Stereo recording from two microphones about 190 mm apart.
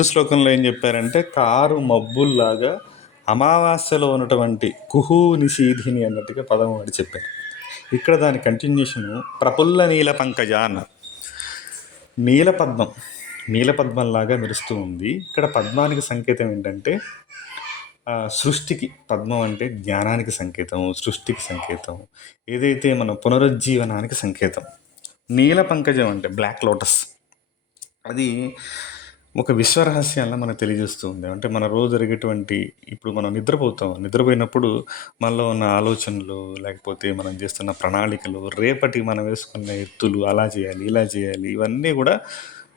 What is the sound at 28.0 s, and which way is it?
Speech, 60° left (ahead or behind).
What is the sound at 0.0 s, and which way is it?
Speech, 35° left (ahead or behind).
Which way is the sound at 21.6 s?
45° left (ahead or behind).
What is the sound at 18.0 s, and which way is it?
Speech, 40° left (ahead or behind).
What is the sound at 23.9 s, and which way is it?
Speech, 50° left (ahead or behind).